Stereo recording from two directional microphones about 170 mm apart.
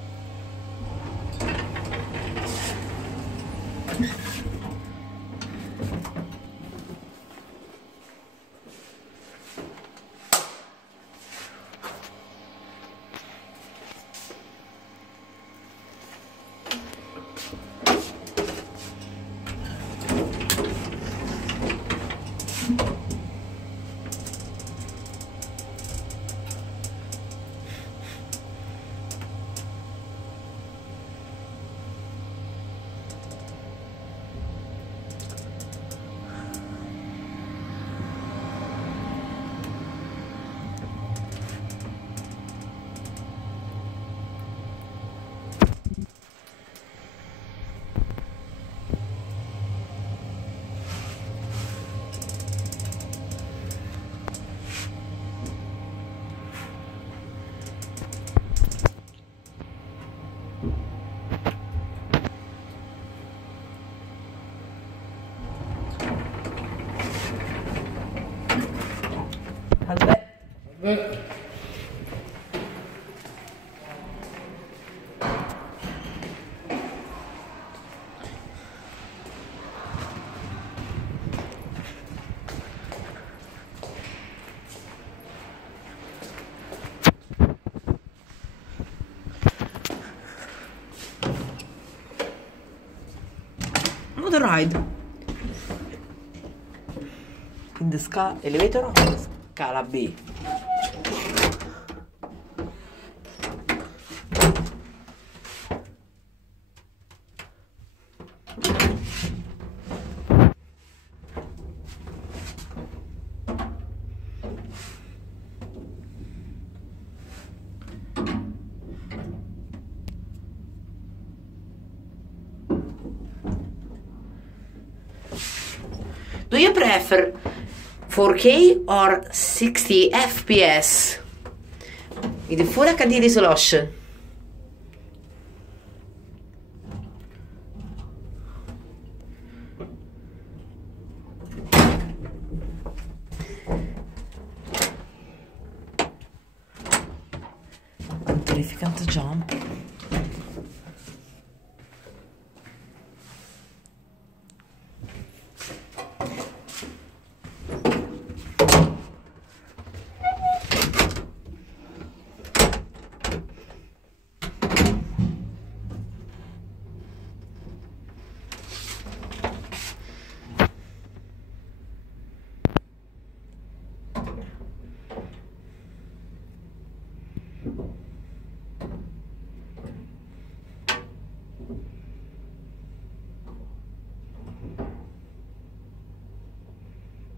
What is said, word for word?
네. Another ride in the sca elevator on the Scala B. Do you prefer four K or sixty F P S with full H D resolution? Terrificant jump.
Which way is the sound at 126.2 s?
Centre (ahead or behind).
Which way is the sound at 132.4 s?
5° left (ahead or behind).